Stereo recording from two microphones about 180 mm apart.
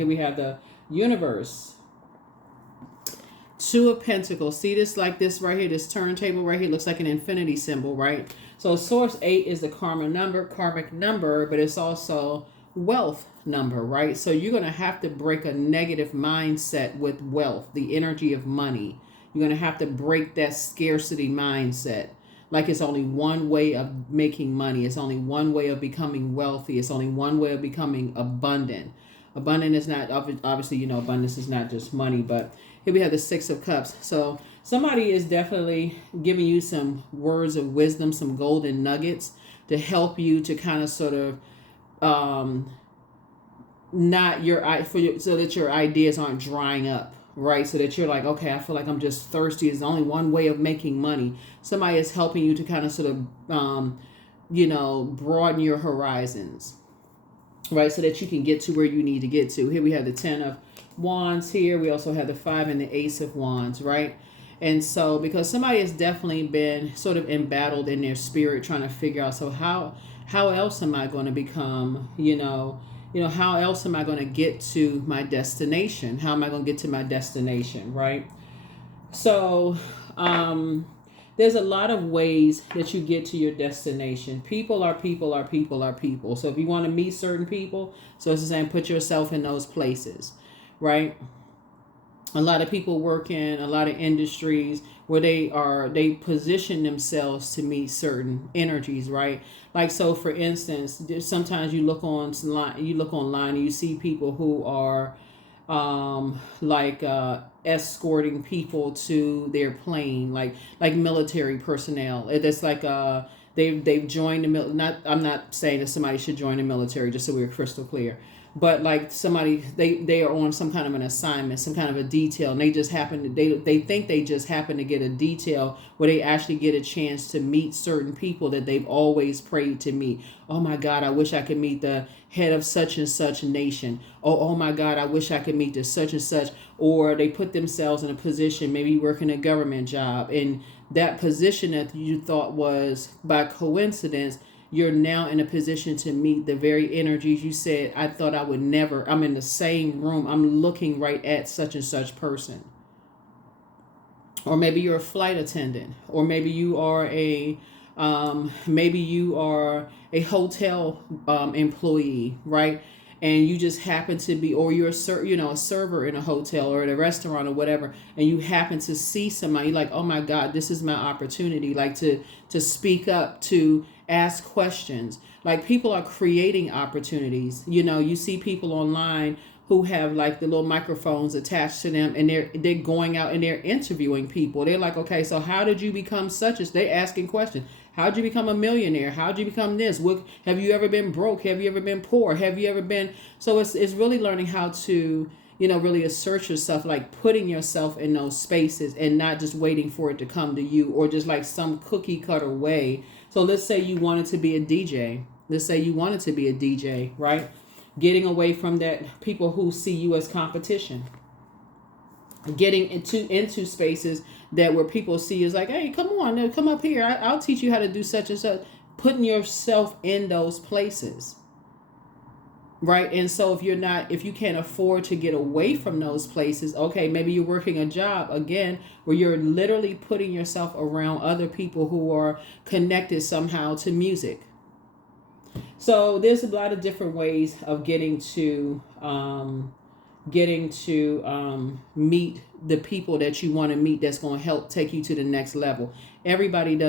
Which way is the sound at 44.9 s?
40° left (ahead or behind).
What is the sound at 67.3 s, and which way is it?
Speech, 40° left (ahead or behind).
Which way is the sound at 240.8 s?
35° left (ahead or behind).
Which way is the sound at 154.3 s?
40° left (ahead or behind).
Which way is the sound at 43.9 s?
40° left (ahead or behind).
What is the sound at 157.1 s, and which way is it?
Speech, 40° left (ahead or behind).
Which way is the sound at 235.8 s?
35° left (ahead or behind).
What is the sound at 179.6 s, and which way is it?
Speech, 40° left (ahead or behind).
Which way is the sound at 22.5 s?
40° left (ahead or behind).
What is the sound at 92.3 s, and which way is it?
Speech, 40° left (ahead or behind).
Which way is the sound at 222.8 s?
40° left (ahead or behind).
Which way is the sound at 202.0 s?
40° left (ahead or behind).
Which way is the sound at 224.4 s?
40° left (ahead or behind).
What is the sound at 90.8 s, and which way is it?
Speech, 40° left (ahead or behind).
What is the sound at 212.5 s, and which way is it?
Speech, 40° left (ahead or behind).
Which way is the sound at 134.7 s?
40° left (ahead or behind).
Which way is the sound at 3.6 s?
40° left (ahead or behind).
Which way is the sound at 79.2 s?
35° left (ahead or behind).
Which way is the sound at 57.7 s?
35° left (ahead or behind).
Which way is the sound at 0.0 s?
40° left (ahead or behind).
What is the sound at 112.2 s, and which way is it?
Speech, 45° left (ahead or behind).